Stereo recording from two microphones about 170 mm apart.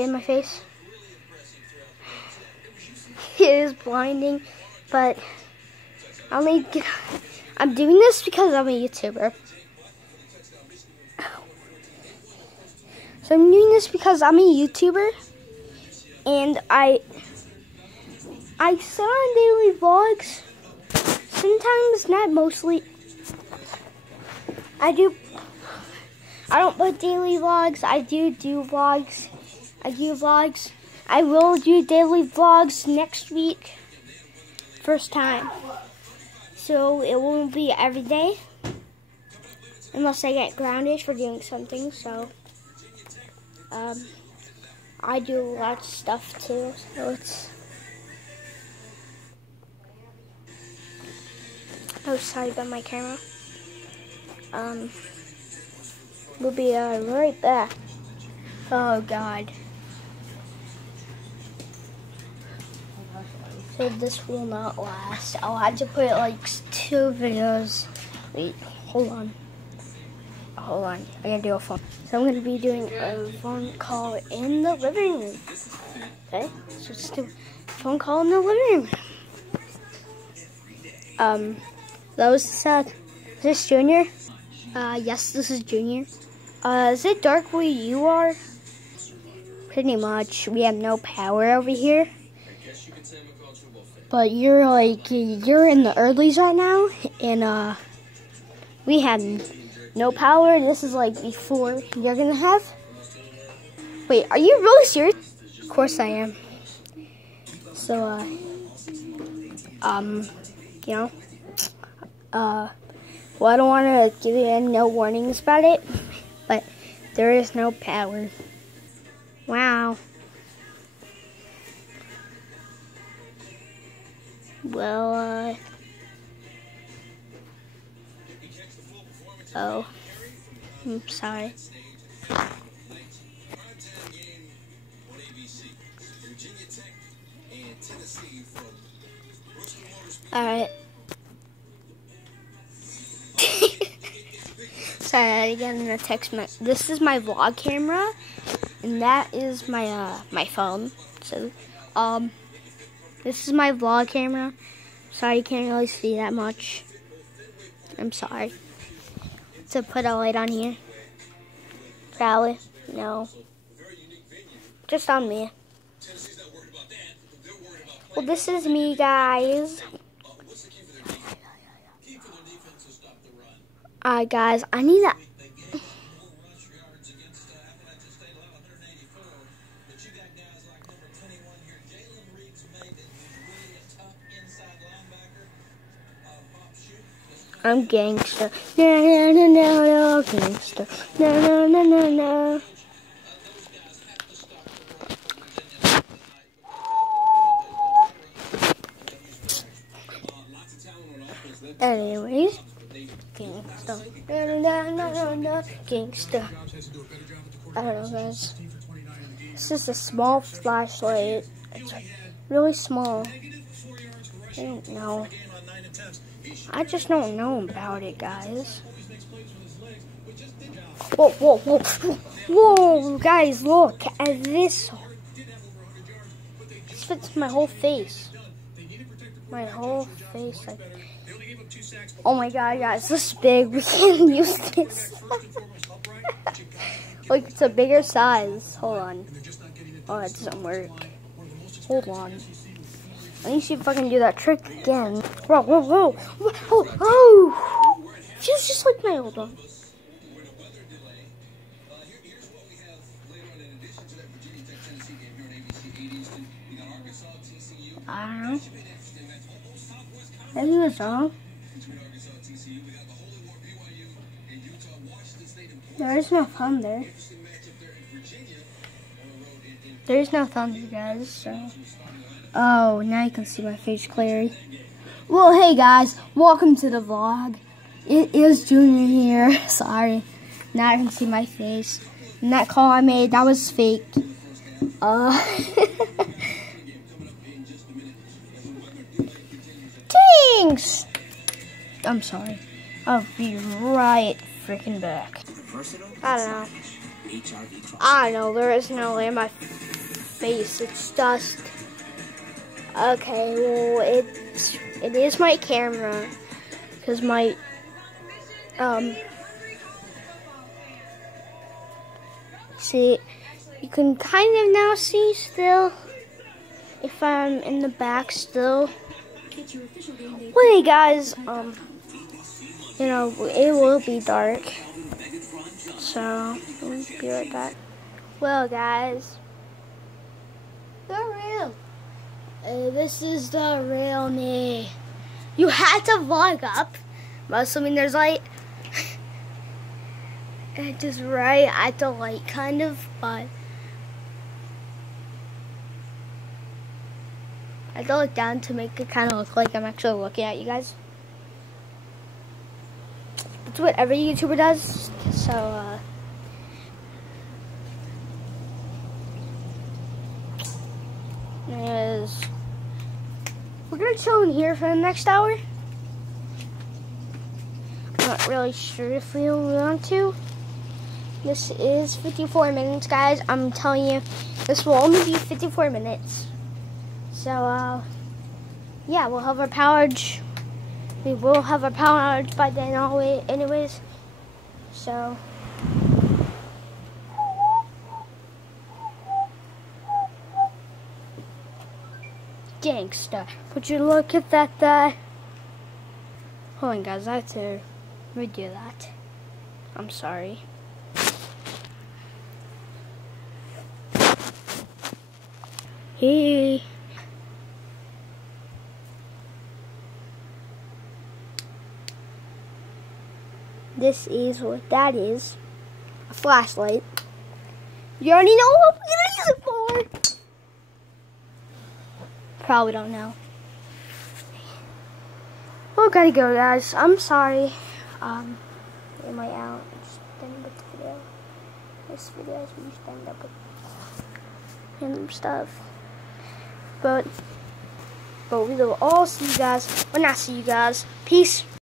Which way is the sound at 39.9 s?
40° left (ahead or behind).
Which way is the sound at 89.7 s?
10° right (ahead or behind).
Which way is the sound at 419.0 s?
15° left (ahead or behind).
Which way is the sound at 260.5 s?
25° left (ahead or behind).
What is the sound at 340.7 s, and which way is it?
Speech, 10° right (ahead or behind).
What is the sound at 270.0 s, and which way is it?
A woman's voice, centre (ahead or behind).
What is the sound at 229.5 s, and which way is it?
A woman's voice, 5° right (ahead or behind).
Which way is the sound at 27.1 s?
10° left (ahead or behind).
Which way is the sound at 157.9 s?
5° right (ahead or behind).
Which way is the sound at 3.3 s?
5° right (ahead or behind).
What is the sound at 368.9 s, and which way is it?
Speech, centre (ahead or behind).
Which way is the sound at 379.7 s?
5° left (ahead or behind).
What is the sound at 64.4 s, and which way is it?
A woman's voice, centre (ahead or behind).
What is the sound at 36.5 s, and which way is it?
Speech, 45° left (ahead or behind).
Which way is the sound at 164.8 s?
10° right (ahead or behind).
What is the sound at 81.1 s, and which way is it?
A woman's voice, 5° right (ahead or behind).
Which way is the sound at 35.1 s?
45° left (ahead or behind).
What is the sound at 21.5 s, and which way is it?
Speech, 5° left (ahead or behind).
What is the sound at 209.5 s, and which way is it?
Speech, 15° right (ahead or behind).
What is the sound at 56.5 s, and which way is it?
A woman's voice, 5° right (ahead or behind).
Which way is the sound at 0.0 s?
5° right (ahead or behind).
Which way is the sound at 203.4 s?
35° left (ahead or behind).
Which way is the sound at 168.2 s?
Centre (ahead or behind).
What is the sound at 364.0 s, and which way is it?
Speech, 15° right (ahead or behind).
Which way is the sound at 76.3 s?
10° left (ahead or behind).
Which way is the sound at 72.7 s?
5° right (ahead or behind).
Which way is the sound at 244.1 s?
5° left (ahead or behind).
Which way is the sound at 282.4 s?
15° right (ahead or behind).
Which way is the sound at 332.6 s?
20° left (ahead or behind).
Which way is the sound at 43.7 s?
30° left (ahead or behind).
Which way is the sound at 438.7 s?
15° right (ahead or behind).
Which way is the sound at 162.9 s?
15° right (ahead or behind).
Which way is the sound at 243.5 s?
20° left (ahead or behind).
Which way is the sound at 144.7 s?
35° right (ahead or behind).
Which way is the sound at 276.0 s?
10° right (ahead or behind).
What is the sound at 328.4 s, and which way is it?
Child singing, 5° right (ahead or behind).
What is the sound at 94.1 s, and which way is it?
Speech, 25° right (ahead or behind).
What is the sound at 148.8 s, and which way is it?
A woman's voice, 5° right (ahead or behind).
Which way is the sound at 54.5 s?
Centre (ahead or behind).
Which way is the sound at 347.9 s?
5° right (ahead or behind).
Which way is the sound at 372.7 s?
5° right (ahead or behind).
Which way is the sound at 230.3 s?
15° right (ahead or behind).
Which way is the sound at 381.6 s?
Centre (ahead or behind).